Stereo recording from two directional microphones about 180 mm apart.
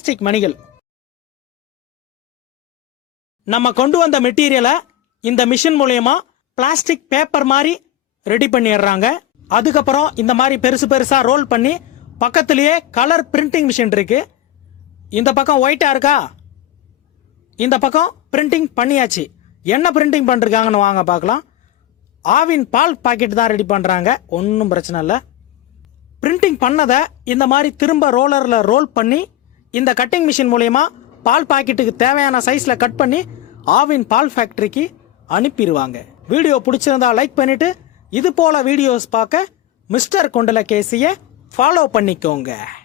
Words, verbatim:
Plastic மணிகள். நம்ம கொண்டு வந்த மெட்டீரியலை இந்த மிஷின் மூலமா பிளாஸ்டிக் பேப்பர் மாதிரி ரெடி பண்ணிடுறாங்க. அதுக்கப்புறம் இந்த மாதிரி பெருசு பெருசா ரோல் பண்ணி பக்கத்திலேயே கலர் பிரிண்டிங் மிஷின் இருக்கு. இந்த பக்கம் ஒயிட்டா இருக்கா, இந்த பக்கம் பிரிண்டிங் பண்ணியாச்சு. என்ன பிரிண்டிங் பண்ணிருக்காங்கன்னு வாங்க பார்க்கலாம். ஆவின் பால் பாக்கெட் தான் ரெடி பண்றாங்க, ஒன்றும் பிரச்சனை இல்லை. பிரிண்டிங் பண்ணதை இந்த மாதிரி திரும்ப ரோலர்ல ரோல் பண்ணி இந்த கட்டிங் மிஷின் மூலமா பால் பாக்கெட்டுக்கு தேவையான சைஸ்ல கட் பண்ணி ஆவின் பால் ஃபேக்டரிக்கு அனுப்பிடுவாங்க. வீடியோ பிடிச்சிருந்தா லைக் பண்ணிட்டு இது போல வீடியோஸ் பார்க்க மிஸ்டர் கொண்டல கேசியை ஃபாலோ பண்ணிக்கோங்க.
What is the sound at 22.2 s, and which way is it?
Speech, 45° left (ahead or behind).